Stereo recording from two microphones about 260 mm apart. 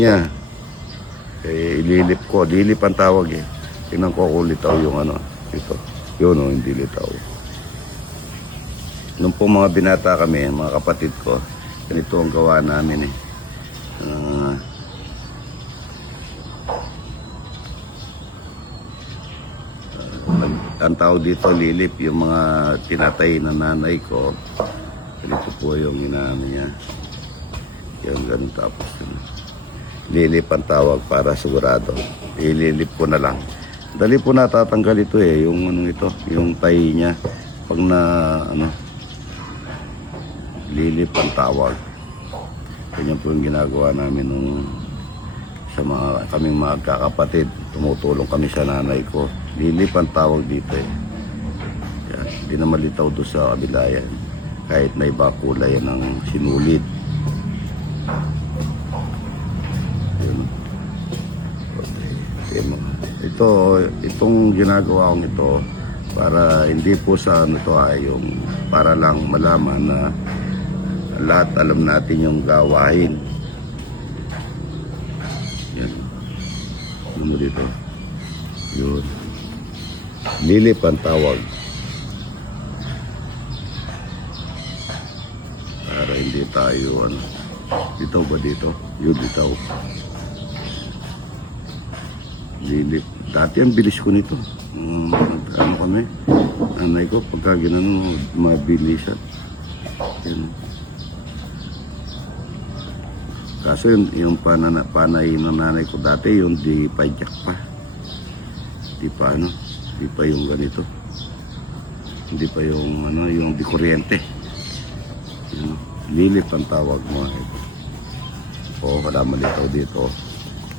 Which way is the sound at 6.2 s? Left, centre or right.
Centre.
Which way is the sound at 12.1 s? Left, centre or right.
Left.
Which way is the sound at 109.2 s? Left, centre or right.
Left.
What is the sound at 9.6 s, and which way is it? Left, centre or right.
Speech, centre.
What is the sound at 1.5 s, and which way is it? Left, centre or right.
Speech, centre.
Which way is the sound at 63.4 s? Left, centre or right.
Left.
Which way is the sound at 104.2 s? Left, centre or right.
Left.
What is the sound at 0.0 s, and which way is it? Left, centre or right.
Speech, centre.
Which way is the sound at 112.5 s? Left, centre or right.
Left.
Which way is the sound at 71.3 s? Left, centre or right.
Left.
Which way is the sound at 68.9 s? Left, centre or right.
Left.